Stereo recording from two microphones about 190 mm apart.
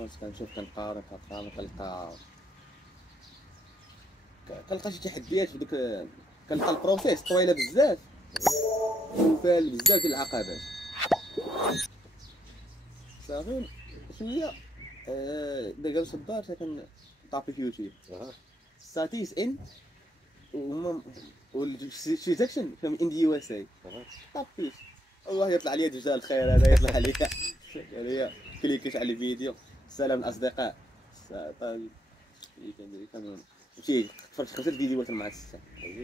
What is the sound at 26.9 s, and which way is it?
Speech, centre (ahead or behind).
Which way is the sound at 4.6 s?
20° left (ahead or behind).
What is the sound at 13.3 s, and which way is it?
Speech, 25° left (ahead or behind).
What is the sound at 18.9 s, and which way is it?
Speech, 20° left (ahead or behind).